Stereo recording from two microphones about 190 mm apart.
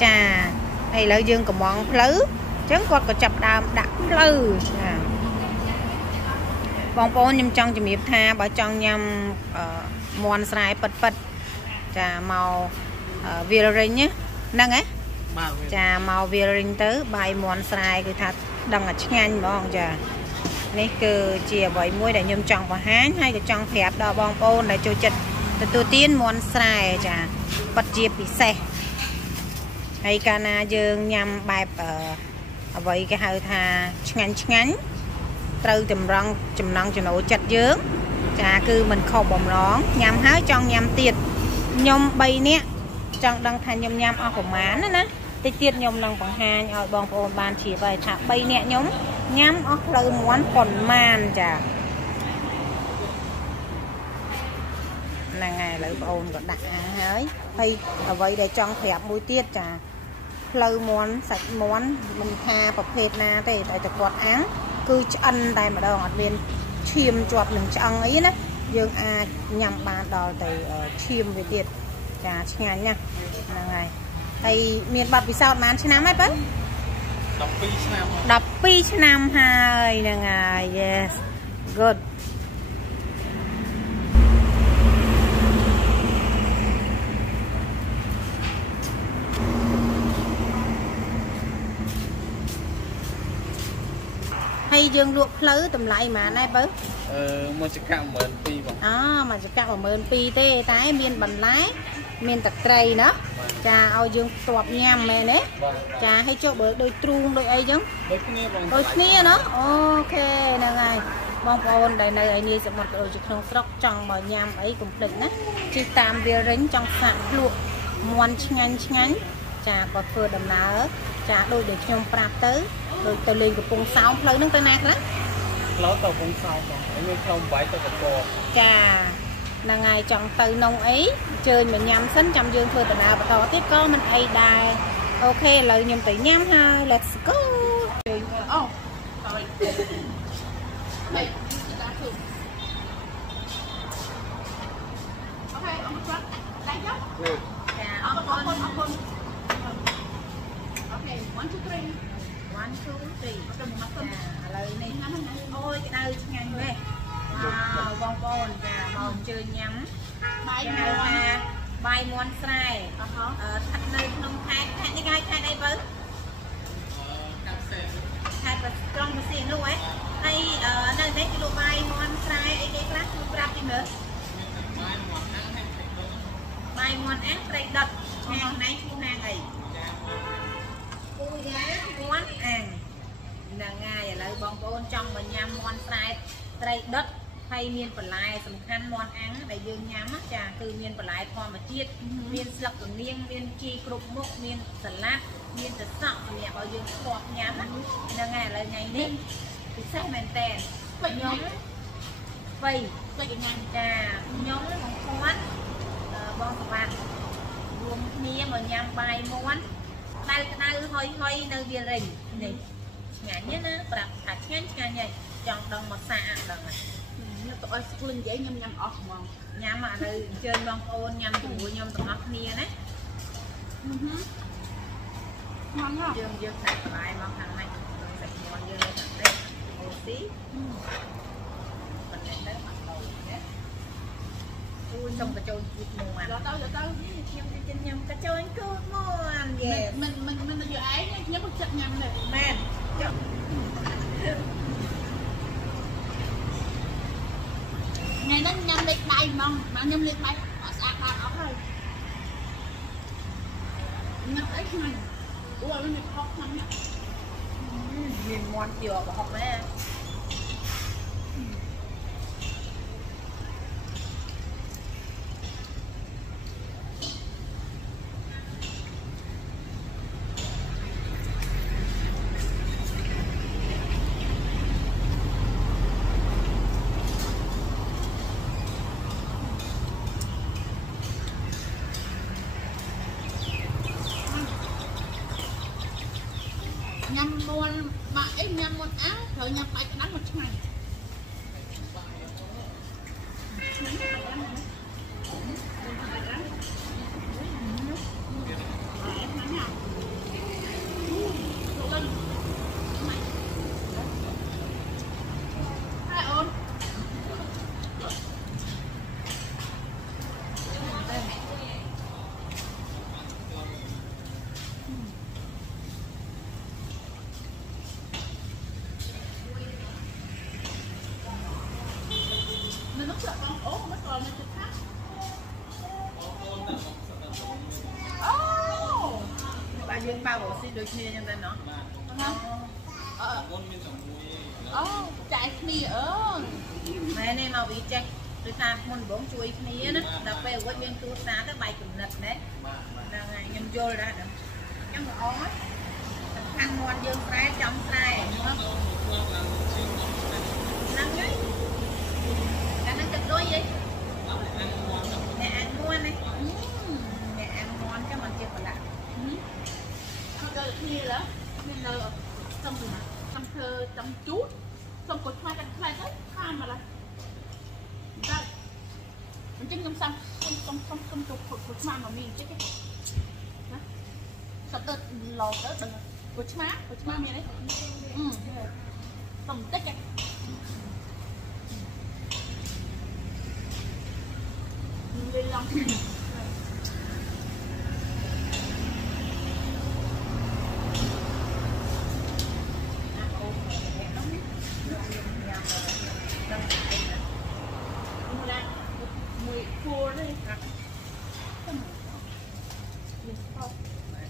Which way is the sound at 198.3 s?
10° right (ahead or behind).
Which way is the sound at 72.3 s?
15° left (ahead or behind).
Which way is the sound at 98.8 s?
20° left (ahead or behind).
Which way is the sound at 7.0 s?
Centre (ahead or behind).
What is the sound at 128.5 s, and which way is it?
A woman's voice, 30° left (ahead or behind).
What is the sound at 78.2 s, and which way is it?
A woman's voice, 5° left (ahead or behind).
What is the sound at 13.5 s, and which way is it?
Speech, 5° right (ahead or behind).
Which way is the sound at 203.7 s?
10° right (ahead or behind).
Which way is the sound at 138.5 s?
15° right (ahead or behind).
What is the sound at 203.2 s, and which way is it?
A woman's voice, 20° right (ahead or behind).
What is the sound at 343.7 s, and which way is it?
Speech, 10° right (ahead or behind).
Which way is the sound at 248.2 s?
20° right (ahead or behind).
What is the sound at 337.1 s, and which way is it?
Speech, 10° right (ahead or behind).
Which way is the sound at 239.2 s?
10° right (ahead or behind).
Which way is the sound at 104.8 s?
20° left (ahead or behind).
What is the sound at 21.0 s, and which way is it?
Speech, centre (ahead or behind).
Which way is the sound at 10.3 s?
Centre (ahead or behind).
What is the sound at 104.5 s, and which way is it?
A woman's voice, 35° left (ahead or behind).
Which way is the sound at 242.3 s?
10° right (ahead or behind).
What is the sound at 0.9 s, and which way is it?
Speech, centre (ahead or behind).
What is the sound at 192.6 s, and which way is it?
A woman's voice, 10° right (ahead or behind).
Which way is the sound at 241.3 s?
20° right (ahead or behind).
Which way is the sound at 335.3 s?
20° right (ahead or behind).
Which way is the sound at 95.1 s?
20° left (ahead or behind).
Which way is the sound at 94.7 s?
20° left (ahead or behind).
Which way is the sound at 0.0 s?
5° right (ahead or behind).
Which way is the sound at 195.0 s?
10° right (ahead or behind).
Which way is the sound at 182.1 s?
10° right (ahead or behind).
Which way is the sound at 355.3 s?
10° right (ahead or behind).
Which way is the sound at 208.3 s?
10° right (ahead or behind).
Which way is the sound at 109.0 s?
20° left (ahead or behind).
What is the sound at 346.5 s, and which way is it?
Speech, 10° right (ahead or behind).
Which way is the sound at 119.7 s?
20° left (ahead or behind).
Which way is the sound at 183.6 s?
10° right (ahead or behind).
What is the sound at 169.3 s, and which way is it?
A woman's voice, 10° right (ahead or behind).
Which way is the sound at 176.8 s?
10° right (ahead or behind).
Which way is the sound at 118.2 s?
20° left (ahead or behind).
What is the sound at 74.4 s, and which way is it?
A woman's voice, 15° left (ahead or behind).